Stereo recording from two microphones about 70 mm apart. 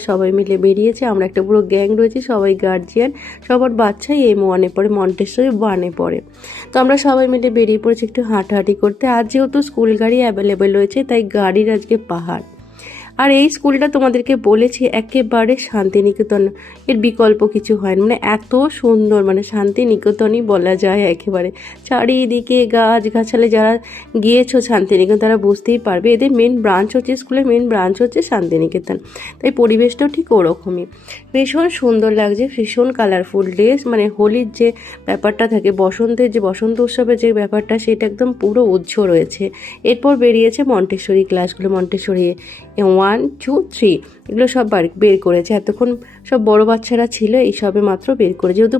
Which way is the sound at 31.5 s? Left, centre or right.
Centre.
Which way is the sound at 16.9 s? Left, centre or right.
Left.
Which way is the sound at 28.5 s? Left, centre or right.
Left.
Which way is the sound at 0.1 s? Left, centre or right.
Left.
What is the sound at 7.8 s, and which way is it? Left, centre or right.
A woman's voice, left.